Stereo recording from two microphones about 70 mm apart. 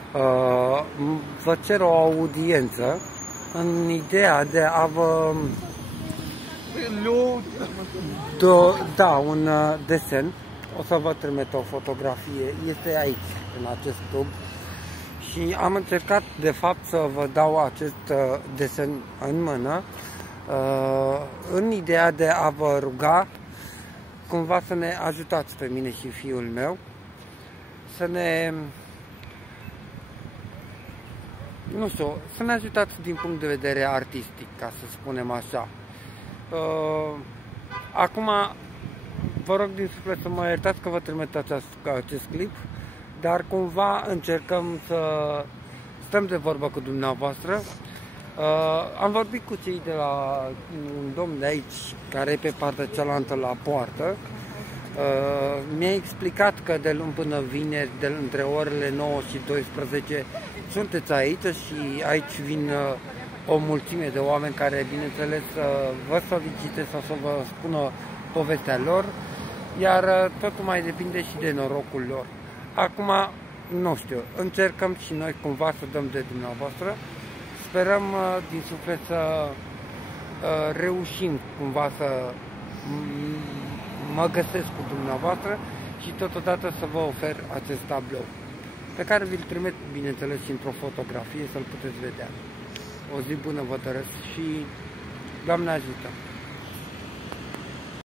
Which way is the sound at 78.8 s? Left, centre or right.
Centre.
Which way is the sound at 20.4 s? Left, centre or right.
Left.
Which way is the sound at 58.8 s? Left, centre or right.
Left.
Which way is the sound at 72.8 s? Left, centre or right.
Left.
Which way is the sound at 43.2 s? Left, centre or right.
Left.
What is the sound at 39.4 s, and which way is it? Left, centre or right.
Speech, centre.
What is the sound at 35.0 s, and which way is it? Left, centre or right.
Speech, centre.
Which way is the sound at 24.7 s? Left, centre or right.
Centre.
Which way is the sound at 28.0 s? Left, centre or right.
Centre.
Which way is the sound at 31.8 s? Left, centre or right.
Left.